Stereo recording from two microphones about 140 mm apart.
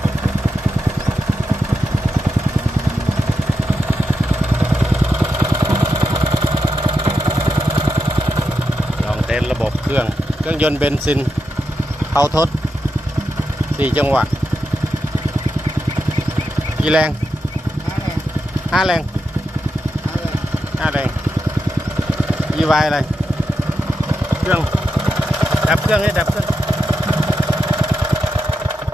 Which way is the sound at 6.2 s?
40° right (ahead or behind).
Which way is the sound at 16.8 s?
5° right (ahead or behind).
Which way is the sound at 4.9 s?
20° right (ahead or behind).